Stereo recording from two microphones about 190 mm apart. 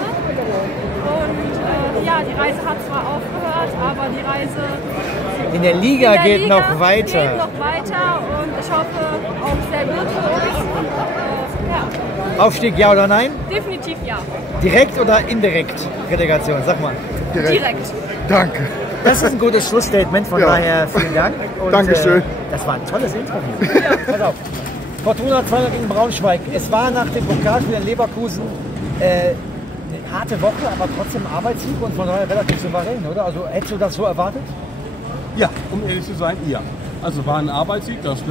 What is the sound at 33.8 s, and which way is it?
Speech, 10° right (ahead or behind).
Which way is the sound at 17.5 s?
15° right (ahead or behind).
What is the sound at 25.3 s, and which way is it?
Speech, 10° right (ahead or behind).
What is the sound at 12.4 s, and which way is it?
Speech, 35° left (ahead or behind).